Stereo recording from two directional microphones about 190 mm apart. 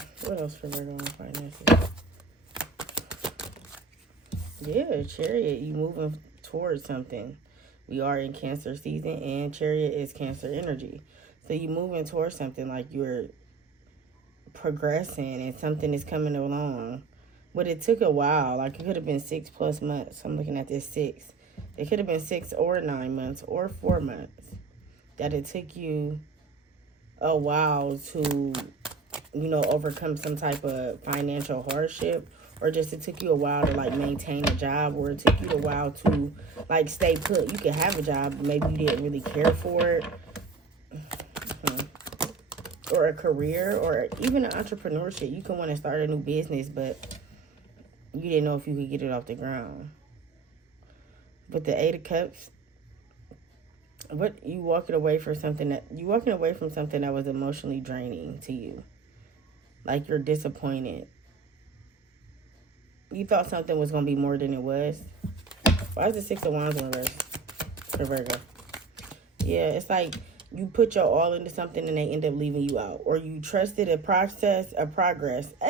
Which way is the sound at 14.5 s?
40° right (ahead or behind).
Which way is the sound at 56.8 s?
45° right (ahead or behind).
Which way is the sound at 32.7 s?
40° right (ahead or behind).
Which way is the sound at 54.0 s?
45° right (ahead or behind).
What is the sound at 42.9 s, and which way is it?
Speech, 50° right (ahead or behind).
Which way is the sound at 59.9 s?
45° right (ahead or behind).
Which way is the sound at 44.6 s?
45° right (ahead or behind).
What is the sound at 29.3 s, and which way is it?
A woman's voice, 40° right (ahead or behind).